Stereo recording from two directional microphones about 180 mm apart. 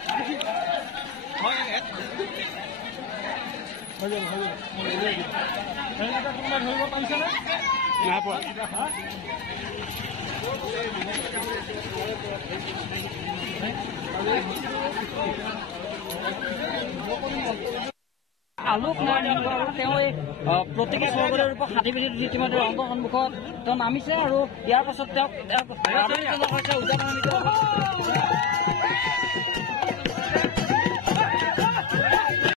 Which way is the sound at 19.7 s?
25° left (ahead or behind).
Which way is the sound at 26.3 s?
55° left (ahead or behind).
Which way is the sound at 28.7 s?
65° left (ahead or behind).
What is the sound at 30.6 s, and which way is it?
Music, 55° left (ahead or behind).